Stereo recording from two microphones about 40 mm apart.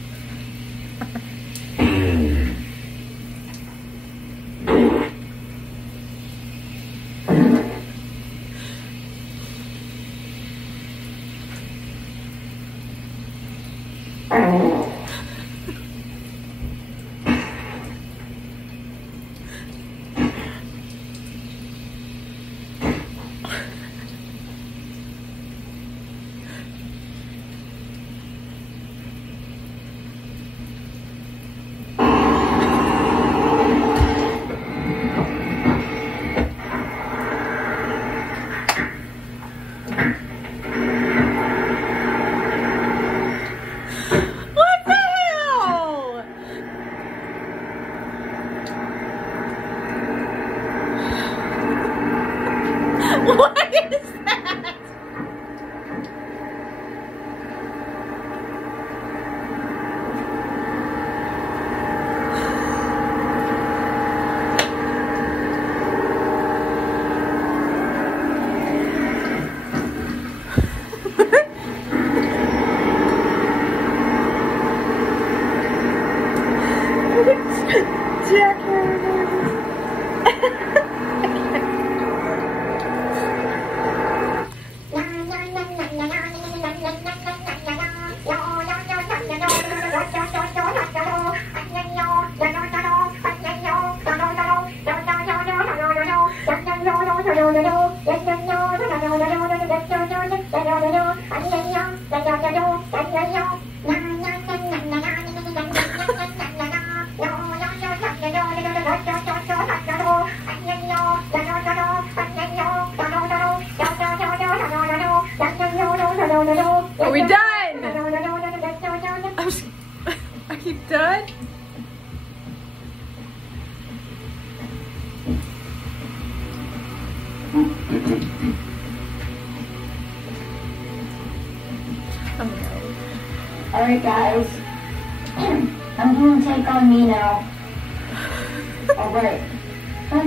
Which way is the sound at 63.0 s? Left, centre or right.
Right.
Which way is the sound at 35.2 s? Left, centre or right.
Right.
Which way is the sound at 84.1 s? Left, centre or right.
Right.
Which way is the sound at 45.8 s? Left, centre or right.
Centre.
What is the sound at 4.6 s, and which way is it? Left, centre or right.
Fart, centre.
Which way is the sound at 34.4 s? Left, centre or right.
Centre.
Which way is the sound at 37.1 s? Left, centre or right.
Right.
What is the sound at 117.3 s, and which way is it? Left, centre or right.
A woman's voice, right.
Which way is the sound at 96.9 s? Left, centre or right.
Right.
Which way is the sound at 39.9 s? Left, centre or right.
Right.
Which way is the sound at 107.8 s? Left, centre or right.
Right.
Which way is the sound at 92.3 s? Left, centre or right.
Right.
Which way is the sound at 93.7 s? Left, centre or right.
Right.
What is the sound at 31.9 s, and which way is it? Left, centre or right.
Vehicle, right.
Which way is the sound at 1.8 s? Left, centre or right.
Right.